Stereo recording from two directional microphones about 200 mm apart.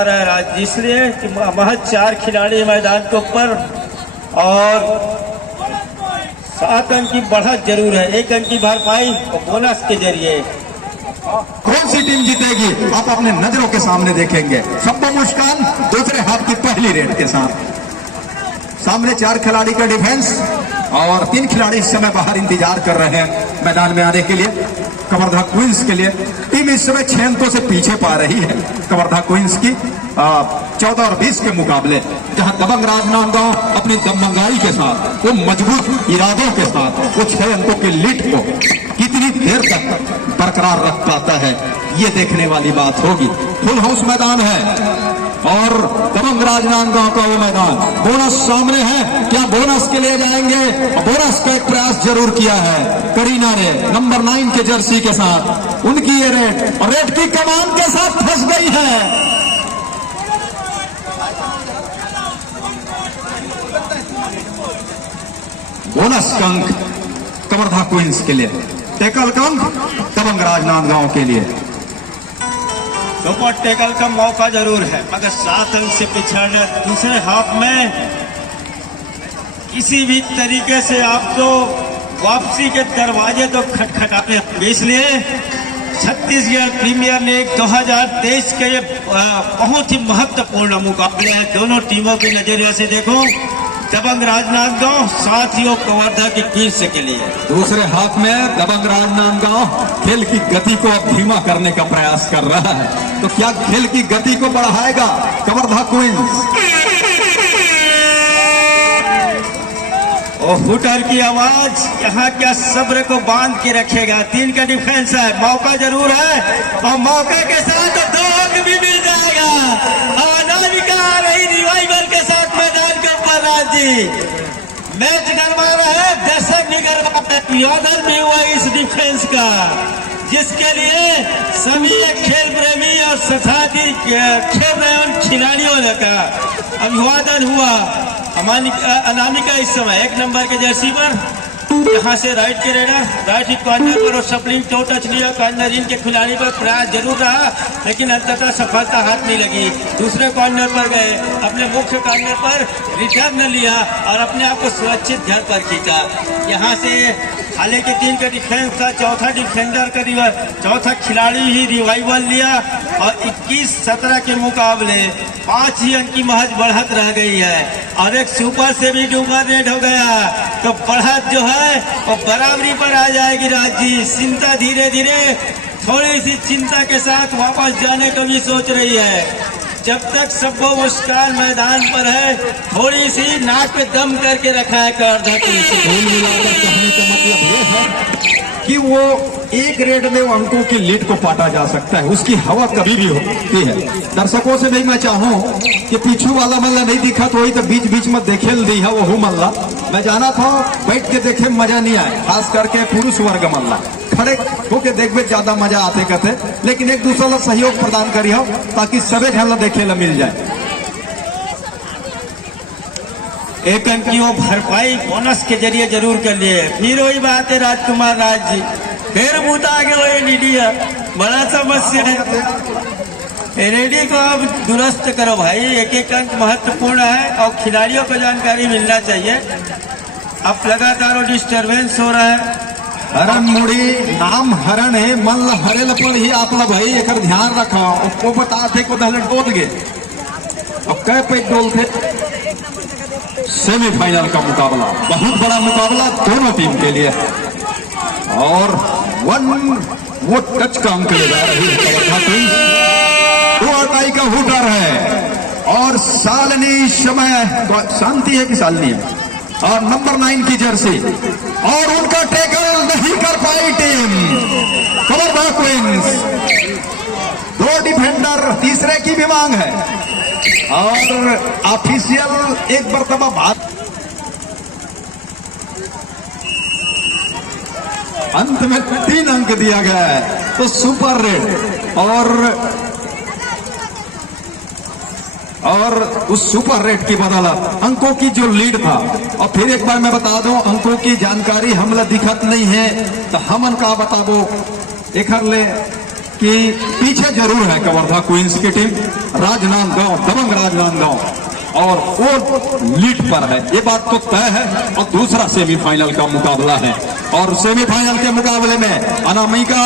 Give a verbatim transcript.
इसलिए कि महज चार खिलाड़ी मैदान के ऊपर और सात अंक की बढ़त जरूर है, एक अंक की भरपाई और बोनस के जरिए। कौन सी टीम जीतेगी आप अपने नजरों के सामने देखेंगे। शब्बो मुस्कान दूसरे हाथ की पहली रेड के साथ, सामने चार खिलाड़ी का डिफेंस और तीन खिलाड़ी इस समय बाहर इंतजार कर रहे हैं मैदान में आने के लिए कवर्धा क्वींस के लिए। टीम इस समय छह अंकों से पीछे पा रही है कवर्धा क्वींस की चौदह और बीस के मुकाबले, जहां दबंग राजनांदगांव अपनी दमंगाई के साथ, वो मजबूत इरादों के साथ वो छह अंकों की लीड को कितनी देर तक बरकरार रख पाता है, ये देखने वाली बात होगी। फुल हाउस मैदान है और दबंग राजनांदगांव का वो मैदान, बोनस सामने है, क्या बोनस के लिए जाएंगे? बोनस का एक प्रयास जरूर किया है करीना ने नंबर नाइन के जर्सी के साथ, उनकी ये रेड और रेड की कमान के साथ फंस गई है। बोनस का अंक कवर्धा क्वींस के लिए, टेकल का अंक दबंग राजनांदगांव के लिए। सुपर टेकल का मौका जरूर है, मगर सात अंक से पिछड़ना दूसरे हाफ में किसी भी तरीके से आपको वापसी के दरवाजे तो खटखटाते हैं। इसलिए छत्तीसगढ़ प्रीमियर लीग दो हज़ार तेईस के ये बहुत ही महत्वपूर्ण मुकाबले हैं। दोनों टीमों के नजरिए से देखो, दबंग राजनांदगांव साथियों कवर्धा की क्वींस के लिए। दूसरे हाथ में दबंग राजनांदगांव खेल की गति को धीमा करने का प्रयास कर रहा है, तो क्या खेल की गति को बढ़ाएगा कवर्धा क्वींस? और हुटर की आवाज यहाँ क्या सब्र को बांध के रखेगा। तीन का डिफेंस है, मौका जरूर है और मौके के साथ दो अंक भी मिल जाएगा। अनामिका आ रही रिवाइवल के साथ मैदान के ऊपर राजी मैच गरमा रहे, दर्शक भी गरमा रहे। भी हुआ इस डिफेंस का, जिसके लिए सभी खेल प्रेमी और साथी खेल रहे खिलाड़ियों का अभिवादन हुआ। अनामिका इस समय एक नंबर के जर्सी पर, यहाँ से राइट के रेडर राइट हिट कॉर्नर पर और सप्लिंग टो टच लिया कॉर्नर इन के खिलाड़ी पर प्रयास जरूर रहा, लेकिन अंततः सफलता हाथ नहीं लगी। दूसरे कॉर्नर पर गए, अपने मुख्य कॉर्नर पर रिटर्न लिया और अपने आप को सुरक्षित घर पर खींचा। यहाँ से हालांकि तीन का डिफेंस था, चौथा डिफेंडर का रिवर चौथा खिलाड़ी ही रिवाइवल लिया और इक्कीस सत्रह के मुकाबले पांच ही अंक की महज बढ़त रह गई है और एक सुपर से भी डूबा रेड हो गया तो बढ़त जो है वो बराबरी पर आ जाएगी। राज जी चिंता धीरे धीरे थोड़ी सी चिंता के साथ वापस जाने को भी सोच रही है। जब तक सबको मुस्कान मैदान पर है थोड़ी सी नाक पे दम करके रखा है कर कहने का मतलब ये है कि वो एक रेड में अंकों की लीड को पाटा जा सकता है, उसकी हवा कभी भी होती है। दर्शकों से नहीं मैं चाहूं कि पीछू वाला मल्ला नहीं दिखा तो वही तो बीच बीच में देखे दी है वो मल्ला। मैं जाना था बैठ के देखे मजा नहीं आया, खास करके पुरुष वर्ग मल्ला खड़े होके देखबे ज्यादा मजा आते कहते, लेकिन एक दूसरे का सहयोग प्रदान करी हो ताकि सबे झल देखे ला मिल जाए। एक अंक की वो भरपाई बोनस के जरिए जरूर कर लिए। फिर वही बात है राजकुमार राज जी फिर बूता आगे वही लीडिया बड़ा समस्या है। रेडी को अब दुरुस्त करो भाई, एक एक अंक महत्वपूर्ण है और खिलाड़ियों को जानकारी मिलना चाहिए। अब लगातार डिस्टर्बेंस हो रहा है। हरण मुड़ी नाम हरण है मन हरेल पर ही आपला भाई एक ध्यान रखा वो बता थे को दहले डोल गए और कै पे डोल थे। सेमीफाइनल का मुकाबला बहुत बड़ा मुकाबला दोनों टीम के लिए और वन वो टच का अंक ले जा रही है। दो अटाई का हुटर है और सालनी समय शांति है कि सालनी है और नंबर नाइन की जर्सी और उनका टैकल नहीं कर पाई टीम खबरदार क्वींस। दो डिफेंडर तीसरे की भी मांग है और ऑफिशियल एक मरतबा बात अंत में तीन अंक दिया गया है तो सुपर रेड और और उस सुपर रेड की बदौलत अंकों की जो लीड था। और फिर एक बार मैं बता दूं अंकों की जानकारी हमला दिखत नहीं है तो हमन का बता दो एक ले कि पीछे जरूर है कवर्धा क्वींस की टीम राजनांदगांव दबंग राजनांदगांव और वो लीड पर है ये बात तो तय है। और दूसरा सेमीफाइनल का मुकाबला है और सेमीफाइनल के मुकाबले में अनामिका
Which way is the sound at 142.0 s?
25° right (ahead or behind).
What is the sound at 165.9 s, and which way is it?
A man's voice, 45° right (ahead or behind).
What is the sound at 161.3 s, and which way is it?
A man's voice, 45° right (ahead or behind).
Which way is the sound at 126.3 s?
35° right (ahead or behind).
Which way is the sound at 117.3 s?
40° right (ahead or behind).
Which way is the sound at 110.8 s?
40° right (ahead or behind).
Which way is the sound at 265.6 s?
40° right (ahead or behind).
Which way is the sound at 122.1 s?
35° right (ahead or behind).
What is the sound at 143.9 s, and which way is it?
A man's voice, 30° right (ahead or behind).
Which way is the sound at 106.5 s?
40° right (ahead or behind).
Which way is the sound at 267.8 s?
45° right (ahead or behind).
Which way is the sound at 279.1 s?
30° right (ahead or behind).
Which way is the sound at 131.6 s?
30° right (ahead or behind).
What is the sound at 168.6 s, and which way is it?
A man's voice, 40° right (ahead or behind).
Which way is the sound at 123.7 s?
35° right (ahead or behind).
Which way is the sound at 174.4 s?
30° right (ahead or behind).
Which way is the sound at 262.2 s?
40° right (ahead or behind).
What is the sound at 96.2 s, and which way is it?
A man's voice, 35° right (ahead or behind).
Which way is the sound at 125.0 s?
35° right (ahead or behind).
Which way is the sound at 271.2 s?
40° right (ahead or behind).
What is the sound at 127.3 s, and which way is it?
A man's voice, 30° right (ahead or behind).